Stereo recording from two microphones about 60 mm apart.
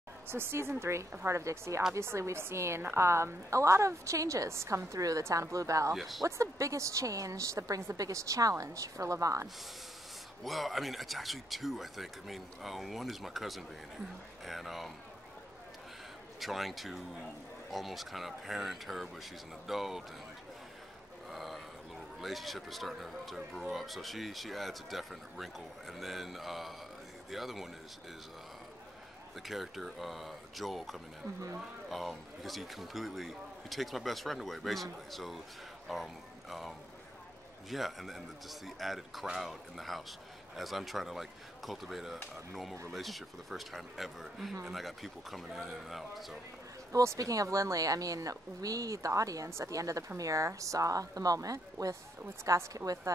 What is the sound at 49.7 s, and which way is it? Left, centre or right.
Speech, right.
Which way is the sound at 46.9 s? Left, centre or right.
Right.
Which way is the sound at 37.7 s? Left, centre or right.
Centre.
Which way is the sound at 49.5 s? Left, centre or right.
Right.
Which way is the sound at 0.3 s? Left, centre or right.
Right.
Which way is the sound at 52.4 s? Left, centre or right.
Right.